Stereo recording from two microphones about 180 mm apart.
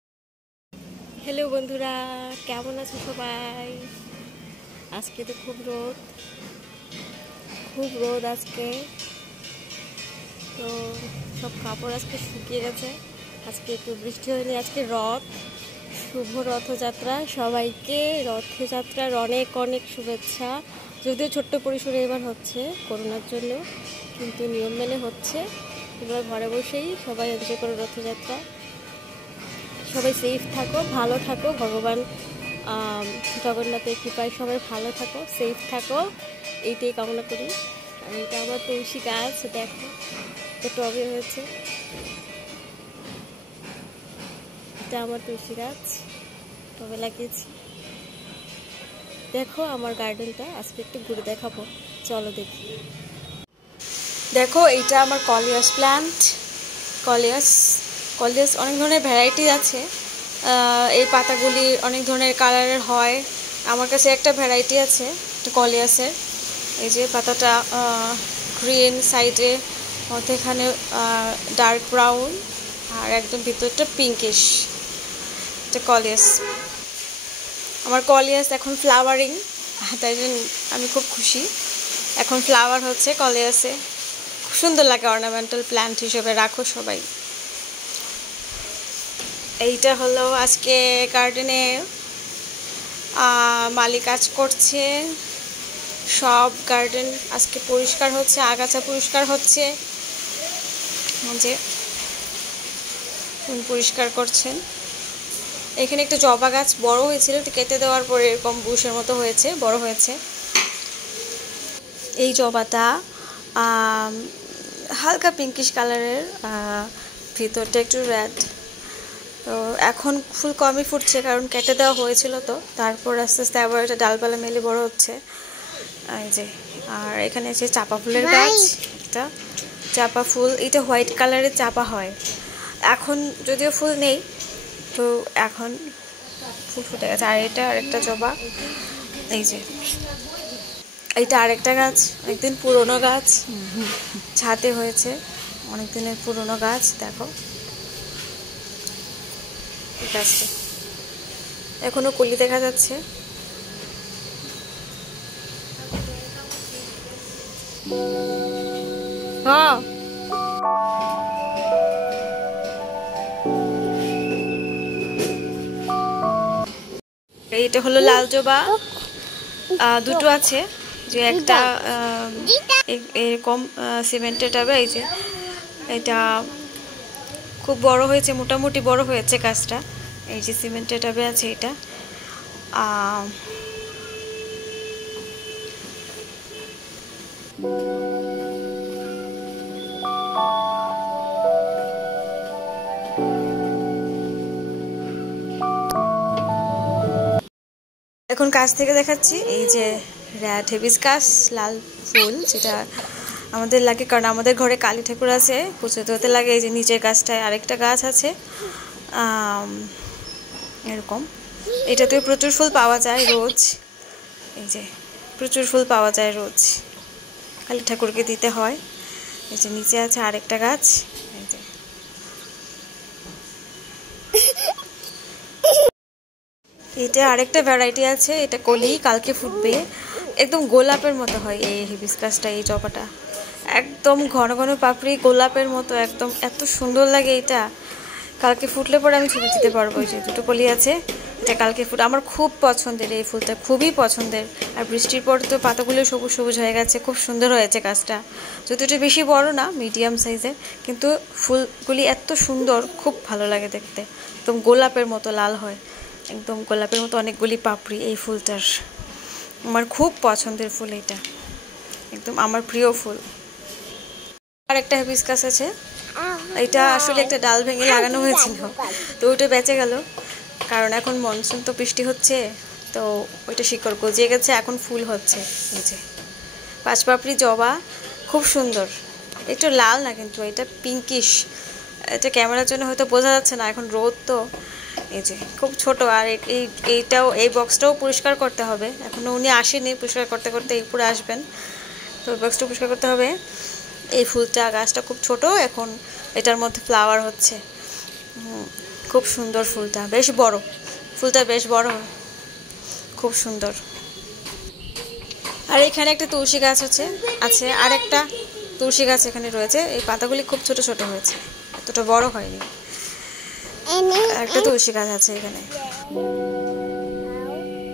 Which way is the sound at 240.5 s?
10° right (ahead or behind).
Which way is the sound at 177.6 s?
Centre (ahead or behind).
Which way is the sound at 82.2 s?
5° right (ahead or behind).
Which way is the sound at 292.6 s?
Centre (ahead or behind).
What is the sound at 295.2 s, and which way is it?
A woman's voice, 5° right (ahead or behind).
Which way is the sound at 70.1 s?
10° right (ahead or behind).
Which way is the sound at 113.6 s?
Centre (ahead or behind).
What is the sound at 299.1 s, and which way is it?
A woman's voice, centre (ahead or behind).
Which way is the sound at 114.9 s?
5° right (ahead or behind).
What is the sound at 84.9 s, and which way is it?
Speech, 5° left (ahead or behind).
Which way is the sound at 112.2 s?
Centre (ahead or behind).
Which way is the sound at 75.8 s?
5° right (ahead or behind).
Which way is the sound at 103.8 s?
20° right (ahead or behind).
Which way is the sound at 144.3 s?
10° right (ahead or behind).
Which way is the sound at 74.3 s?
30° right (ahead or behind).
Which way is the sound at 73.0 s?
10° right (ahead or behind).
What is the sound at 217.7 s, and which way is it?
A woman's voice, 5° left (ahead or behind).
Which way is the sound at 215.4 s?
Centre (ahead or behind).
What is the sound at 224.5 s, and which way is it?
Crying, 5° right (ahead or behind).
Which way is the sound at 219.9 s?
5° left (ahead or behind).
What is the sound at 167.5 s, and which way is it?
Speech, 5° left (ahead or behind).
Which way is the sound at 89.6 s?
5° left (ahead or behind).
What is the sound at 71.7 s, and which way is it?
Speech, 20° right (ahead or behind).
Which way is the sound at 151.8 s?
15° right (ahead or behind).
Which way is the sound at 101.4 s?
25° right (ahead or behind).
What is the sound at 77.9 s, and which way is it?
Speech, 5° right (ahead or behind).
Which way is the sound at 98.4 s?
5° right (ahead or behind).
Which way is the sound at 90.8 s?
5° left (ahead or behind).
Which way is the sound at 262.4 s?
Centre (ahead or behind).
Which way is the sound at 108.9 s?
15° right (ahead or behind).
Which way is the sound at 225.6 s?
10° right (ahead or behind).